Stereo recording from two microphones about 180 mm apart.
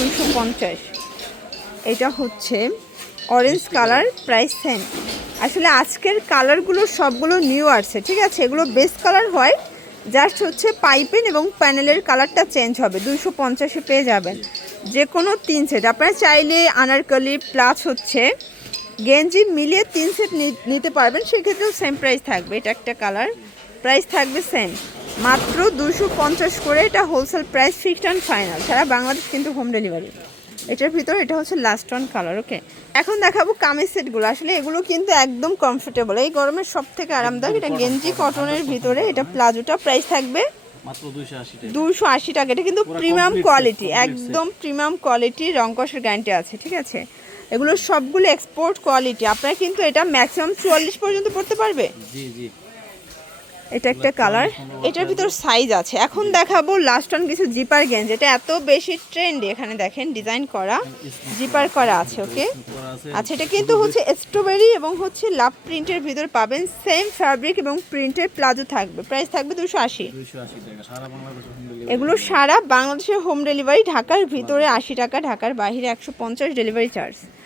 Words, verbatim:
তিনশো পঞ্চাশ। এটা হচ্ছে অরেঞ্জ কালার, প্রাইস সেম। আসলে আজকের কালারগুলো সবগুলো নিউ আসছে, ঠিক আছে। এগুলো বেস কালার হয়, জাস্ট হচ্ছে পাইপিং এবং প্যানেলের কালারটা চেঞ্জ হবে। দুইশো পঞ্চাশে পেয়ে যাবেন যে কোনো তিন সেট। আপনারা চাইলে আনারকলি প্লাস হচ্ছে গেঞ্জি মিলিয়ে তিন সেট নিতে পারবেন, সেক্ষেত্রেও সেম প্রাইস থাকবে। এটা একটা কালার, প্রাইস থাকবে সেম, মাত্র দুশো পঞ্চাশ করে। এটা wholesale price, fixed and final, সারা বাংলাদেশ কিন্তু হোম ডেলিভারি। এটার ভিতর এটা হচ্ছে লাস্ট ওয়ান কালার। ওকে, এখন দেখাবো কামিজ সেটগুলো। আসলে এগুলো কিন্তু একদম কমফোর্টেবল, এই গরমের সব থেকে আরামদায়ক। এটা গেঞ্জি কটনের ভিতরে, এটা প্লাজোটা প্রাইস থাকবে মাত্র দুইশো আশি টাকা। এটা কিন্তু প্রিমিয়াম কোয়ালিটি, একদম প্রিমিয়াম কোয়ালিটি, রং কষের গ্যারান্টি আছে, ঠিক আছে। এগুলো সবগুলো এক্সপোর্ট কোয়ালিটি। আপনারা কিন্তু এটা ম্যাক্সিমাম চুয়াল্লিশ পর্যন্ত পড়তে পারবে। জি জি, এটা একটা কালার, এটার ভিতর সাইজ আছে। এখন দেখাবো লাস্ট ওয়ান কিছু জিপার গেঞ্জি। এটা এত বেশি ট্রেন্ডি, এখানে দেখেন ডিজাইন করা, জিপার করা আছে। ওকে, আচ্ছা, এটা কিন্তু হচ্ছে স্ট্রবেরি এবং হচ্ছে লাভ প্রিন্টের ভিতর পাবেন, সেম ফ্যাব্রিক এবং প্রিন্টের প্লাজো থাকবে। প্রাইস থাকবে দুশো আশি। এগুলো সারা বাংলাদেশের হোম ডেলিভারি, ঢাকার ভিতরে আশি টাকা, ঢাকার বাইরে একশো পঞ্চাশ ডেলিভারি চার্জ।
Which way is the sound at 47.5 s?
25° left (ahead or behind).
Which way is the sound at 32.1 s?
5° left (ahead or behind).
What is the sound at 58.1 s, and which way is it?
Speech, 5° left (ahead or behind).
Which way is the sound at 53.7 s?
15° left (ahead or behind).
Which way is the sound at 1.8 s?
10° left (ahead or behind).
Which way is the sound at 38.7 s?
15° left (ahead or behind).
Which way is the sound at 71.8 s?
10° left (ahead or behind).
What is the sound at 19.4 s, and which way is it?
A woman's voice, 15° left (ahead or behind).